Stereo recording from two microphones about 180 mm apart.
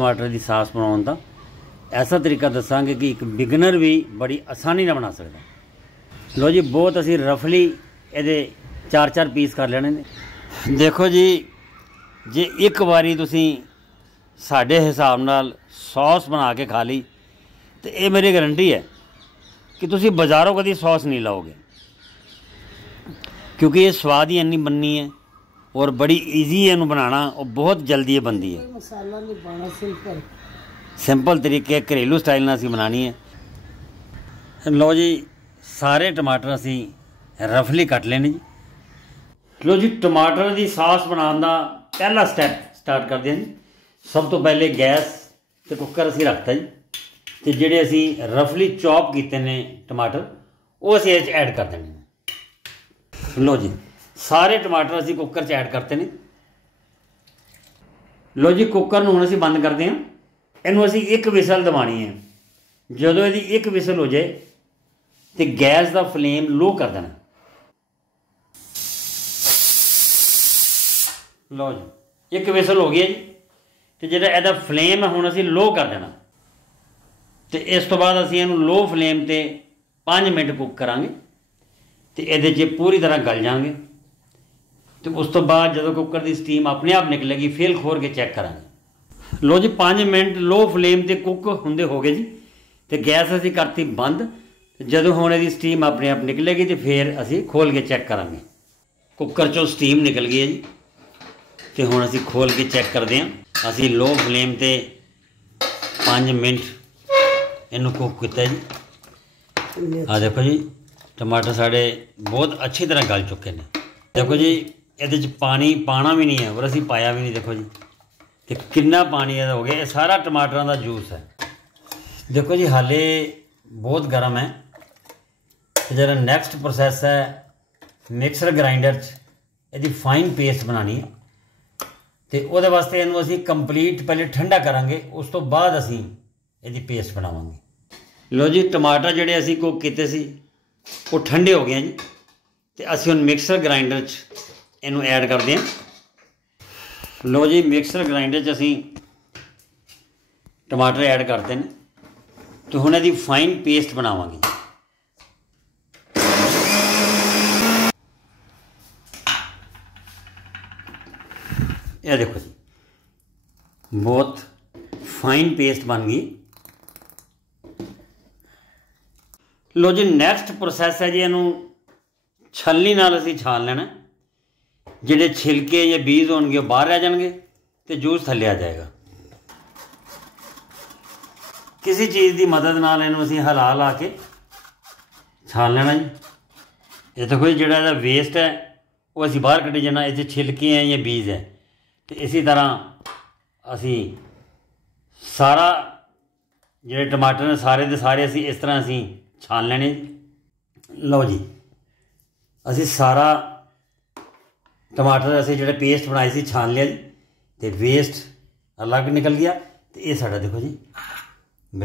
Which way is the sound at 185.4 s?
15° left (ahead or behind).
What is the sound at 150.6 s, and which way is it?
Speech, 5° left (ahead or behind).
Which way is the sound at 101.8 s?
10° right (ahead or behind).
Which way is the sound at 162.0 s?
5° left (ahead or behind).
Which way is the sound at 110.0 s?
5° right (ahead or behind).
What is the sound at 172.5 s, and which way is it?
Speech, 5° left (ahead or behind).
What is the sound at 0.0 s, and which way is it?
Speech, 10° left (ahead or behind).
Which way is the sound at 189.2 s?
5° left (ahead or behind).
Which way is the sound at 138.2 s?
5° right (ahead or behind).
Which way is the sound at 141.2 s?
Centre (ahead or behind).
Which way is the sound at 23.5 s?
Centre (ahead or behind).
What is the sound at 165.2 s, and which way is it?
A man's voice, 15° left (ahead or behind).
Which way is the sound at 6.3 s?
5° left (ahead or behind).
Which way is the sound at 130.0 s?
25° left (ahead or behind).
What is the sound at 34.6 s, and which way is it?
A man's voice, centre (ahead or behind).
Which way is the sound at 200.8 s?
15° left (ahead or behind).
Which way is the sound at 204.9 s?
20° left (ahead or behind).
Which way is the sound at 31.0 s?
Centre (ahead or behind).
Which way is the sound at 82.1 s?
Centre (ahead or behind).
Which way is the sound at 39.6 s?
Centre (ahead or behind).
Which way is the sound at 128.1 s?
25° left (ahead or behind).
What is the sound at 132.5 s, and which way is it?
A man's voice, 25° left (ahead or behind).